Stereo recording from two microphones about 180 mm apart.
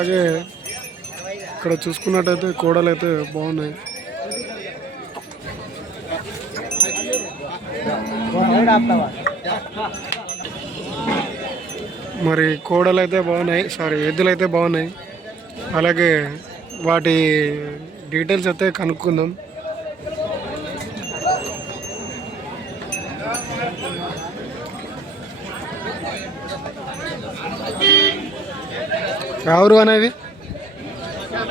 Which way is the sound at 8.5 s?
30° left (ahead or behind).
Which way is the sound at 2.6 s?
25° right (ahead or behind).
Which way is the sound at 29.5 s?
25° left (ahead or behind).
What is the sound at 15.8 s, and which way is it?
Speech, centre (ahead or behind).